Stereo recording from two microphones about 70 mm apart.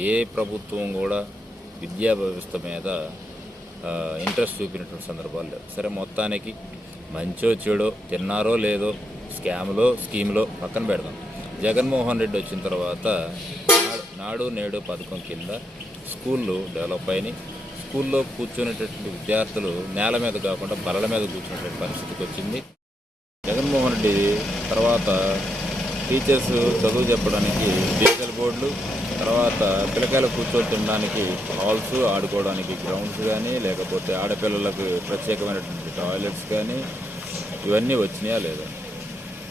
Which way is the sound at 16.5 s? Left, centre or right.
Centre.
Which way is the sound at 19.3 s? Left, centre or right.
Right.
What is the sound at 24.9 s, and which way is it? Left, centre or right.
Speech, right.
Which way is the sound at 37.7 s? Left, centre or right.
Right.